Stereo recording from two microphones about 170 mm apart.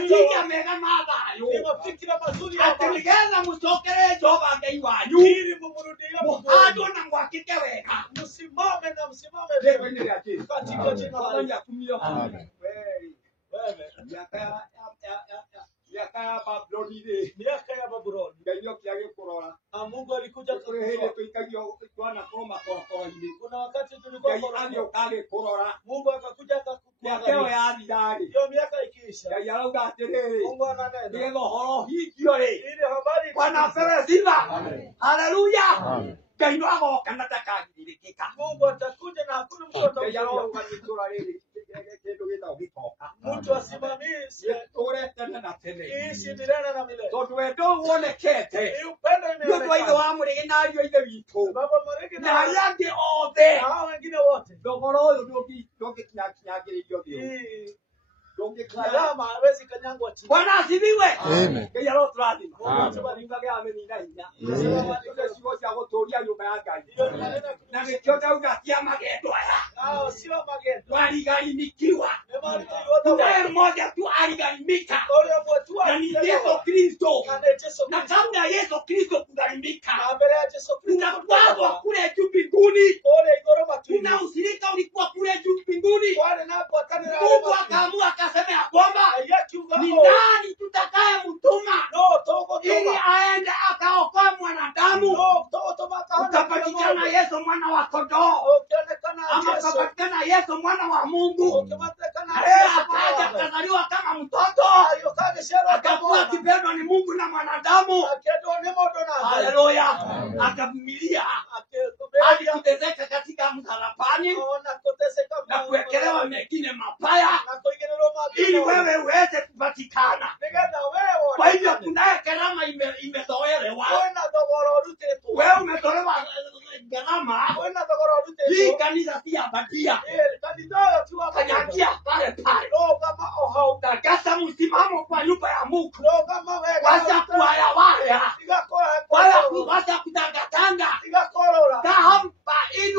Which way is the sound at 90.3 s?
25° left (ahead or behind).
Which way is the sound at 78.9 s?
40° left (ahead or behind).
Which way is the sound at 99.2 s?
25° left (ahead or behind).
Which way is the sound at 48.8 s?
10° left (ahead or behind).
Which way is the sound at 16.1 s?
45° left (ahead or behind).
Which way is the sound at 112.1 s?
20° left (ahead or behind).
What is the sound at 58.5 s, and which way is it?
A man's voice, 15° left (ahead or behind).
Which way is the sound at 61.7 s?
15° left (ahead or behind).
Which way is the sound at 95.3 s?
20° left (ahead or behind).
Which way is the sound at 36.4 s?
15° left (ahead or behind).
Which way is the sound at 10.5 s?
40° left (ahead or behind).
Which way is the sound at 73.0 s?
40° left (ahead or behind).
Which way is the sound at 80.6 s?
45° left (ahead or behind).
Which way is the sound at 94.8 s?
25° left (ahead or behind).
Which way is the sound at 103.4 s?
25° left (ahead or behind).